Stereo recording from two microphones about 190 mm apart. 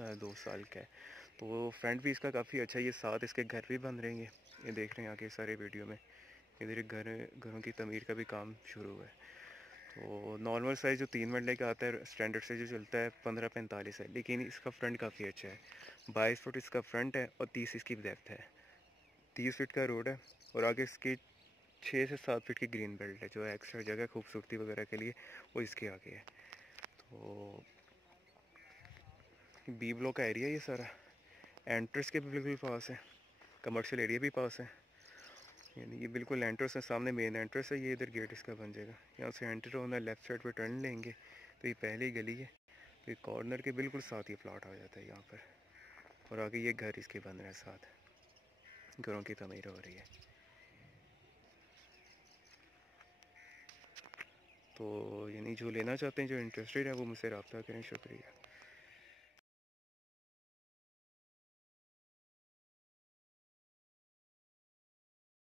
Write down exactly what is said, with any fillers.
दो साल का है। तो वो फ्रंट भी इसका काफ़ी अच्छा है। ये साथ इसके घर भी बन रहेंगे, ये देख रहे हैं आगे सारे वीडियो में। इधर घर घरों की तमीर का भी काम शुरू हुआ है। तो नॉर्मल साइज़ जो तीन मरले का आता है स्टैंडर्ड से जो चलता है पंद्रह पैंतालीस है, लेकिन इसका फ्रंट काफ़ी अच्छा है। बाईस फुट इसका फ्रंट है और तीस इसकी डेप्थ है। तीस फीट का रोड है और आगे इसकी छः से सात फीट की ग्रीन बेल्ट है जो एक्स्ट्रा जगह खूबसूरती वगैरह के लिए वो इसके आगे है। तो बी ब्लॉक का एरिया ये सारा एंट्रेंस के बिल्कुल पास है, कमर्शियल एरिया भी पास है। यानी ये बिल्कुल एंट्रेंस है, सामने मेन एंट्रेंस है। ये इधर गेट इसका बन जाएगा। यहाँ से एंटर होना, लेफ़्ट साइड पे टर्न लेंगे तो ये पहले ही गली है। तो ये कॉर्नर के बिल्कुल साथ ही प्लॉट आ जाता है यहाँ पर। और आगे ये घर इसके बन रहे हैं, साथ घरों की तमीर हो रही है। तो यानी जो लेना चाहते हैं, जो इंटरेस्टेड है, वो मुझसे रब्ता करें। शुक्रिया।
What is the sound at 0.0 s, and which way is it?
Speech, centre (ahead or behind).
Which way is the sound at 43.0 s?
5° right (ahead or behind).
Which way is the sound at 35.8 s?
Centre (ahead or behind).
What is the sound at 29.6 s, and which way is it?
Speech, centre (ahead or behind).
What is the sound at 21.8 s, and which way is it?
Speech, centre (ahead or behind).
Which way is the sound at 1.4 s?
15° right (ahead or behind).